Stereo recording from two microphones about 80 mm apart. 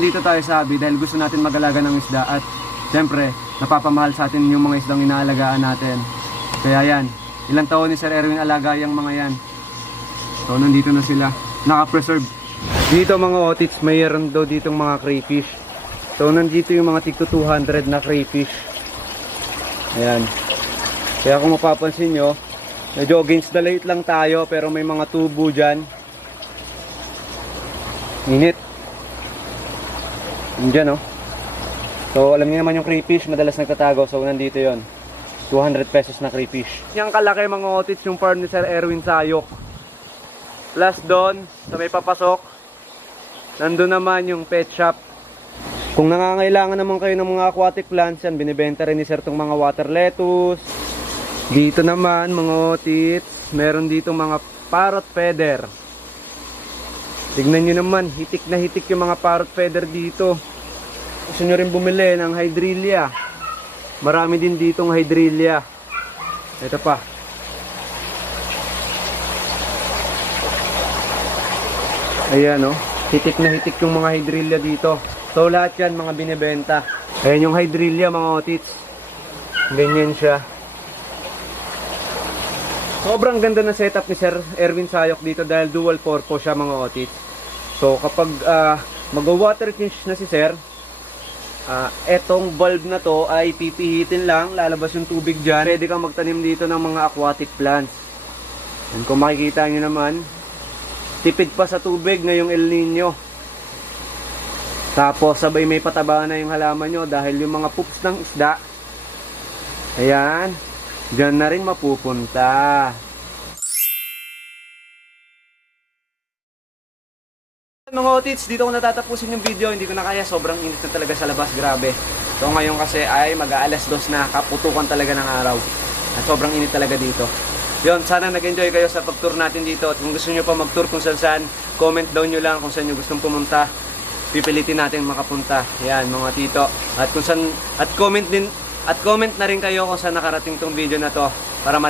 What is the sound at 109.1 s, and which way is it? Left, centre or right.
Vacuum cleaner, right.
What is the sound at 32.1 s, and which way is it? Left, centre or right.
Speech, right.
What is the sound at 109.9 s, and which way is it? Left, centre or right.
Speech, right.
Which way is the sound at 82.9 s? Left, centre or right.
Right.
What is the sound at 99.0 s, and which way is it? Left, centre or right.
Speech, right.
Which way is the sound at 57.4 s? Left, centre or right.
Right.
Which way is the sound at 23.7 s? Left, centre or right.
Right.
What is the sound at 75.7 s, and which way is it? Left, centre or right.
Speech, right.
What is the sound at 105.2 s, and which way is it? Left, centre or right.
Speech, right.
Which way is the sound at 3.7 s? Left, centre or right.
Right.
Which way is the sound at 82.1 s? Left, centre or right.
Left.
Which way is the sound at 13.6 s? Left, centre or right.
Right.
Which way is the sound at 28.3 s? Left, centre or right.
Right.